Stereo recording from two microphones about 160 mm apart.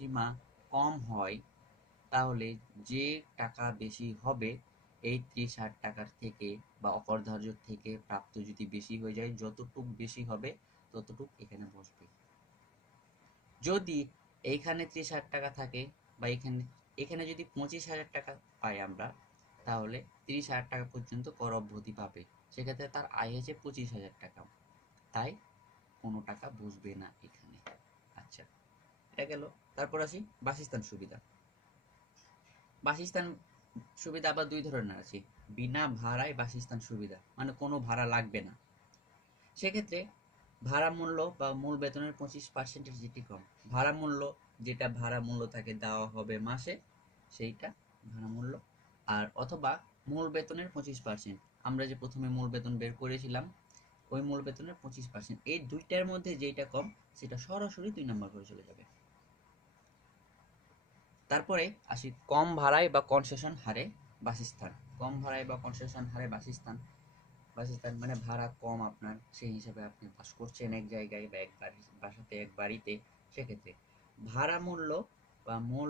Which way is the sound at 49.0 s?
35° right (ahead or behind).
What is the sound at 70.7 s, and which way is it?
Speech, 40° right (ahead or behind).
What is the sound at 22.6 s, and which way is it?
Speech, 40° right (ahead or behind).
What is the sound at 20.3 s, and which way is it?
Speech, 40° right (ahead or behind).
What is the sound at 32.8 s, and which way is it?
Speech, 35° right (ahead or behind).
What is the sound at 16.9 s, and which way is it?
Speech, 40° right (ahead or behind).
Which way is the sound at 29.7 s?
35° right (ahead or behind).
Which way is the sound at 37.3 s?
35° right (ahead or behind).